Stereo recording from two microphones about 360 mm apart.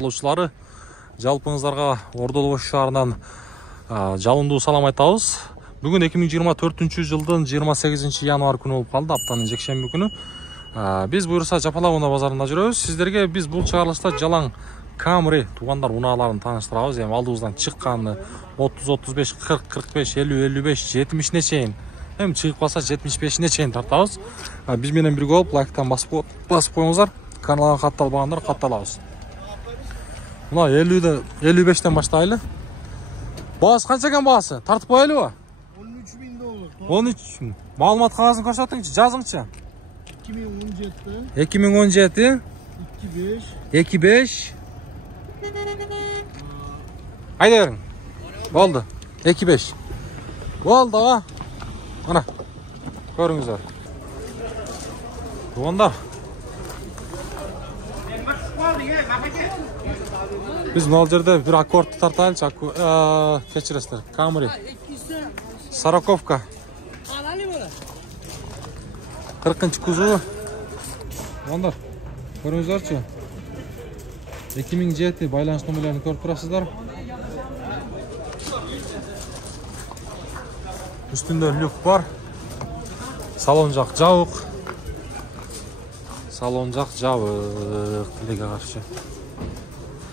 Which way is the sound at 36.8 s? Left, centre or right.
Centre.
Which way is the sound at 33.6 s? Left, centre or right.
Centre.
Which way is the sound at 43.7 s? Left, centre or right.
Centre.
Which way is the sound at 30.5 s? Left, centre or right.
Centre.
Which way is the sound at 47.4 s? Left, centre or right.
Centre.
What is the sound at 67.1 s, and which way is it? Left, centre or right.
Vehicle, centre.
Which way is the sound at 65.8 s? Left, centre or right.
Centre.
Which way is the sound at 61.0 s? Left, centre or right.
Centre.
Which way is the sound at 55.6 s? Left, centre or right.
Centre.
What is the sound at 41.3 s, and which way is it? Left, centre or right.
Speech, centre.